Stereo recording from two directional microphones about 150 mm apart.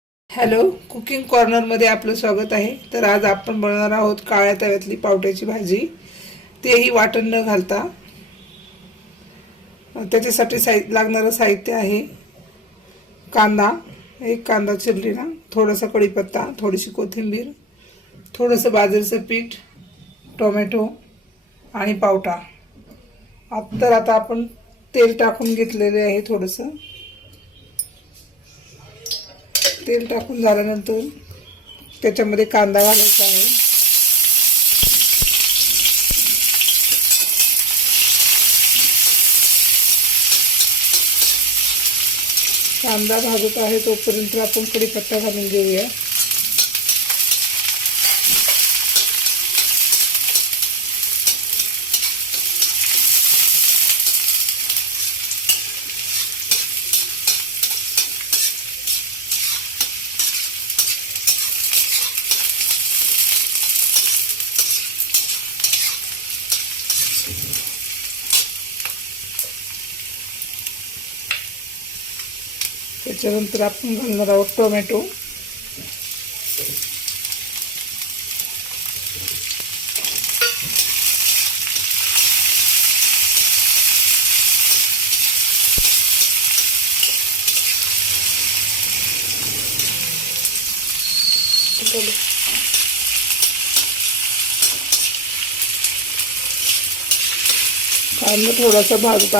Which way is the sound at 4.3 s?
25° left (ahead or behind).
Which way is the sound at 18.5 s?
40° left (ahead or behind).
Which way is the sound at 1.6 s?
40° left (ahead or behind).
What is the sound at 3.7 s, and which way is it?
Speech, 40° left (ahead or behind).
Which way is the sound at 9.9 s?
50° left (ahead or behind).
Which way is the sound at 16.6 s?
45° left (ahead or behind).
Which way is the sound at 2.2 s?
25° left (ahead or behind).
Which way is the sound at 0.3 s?
30° left (ahead or behind).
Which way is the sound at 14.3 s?
55° left (ahead or behind).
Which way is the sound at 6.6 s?
40° left (ahead or behind).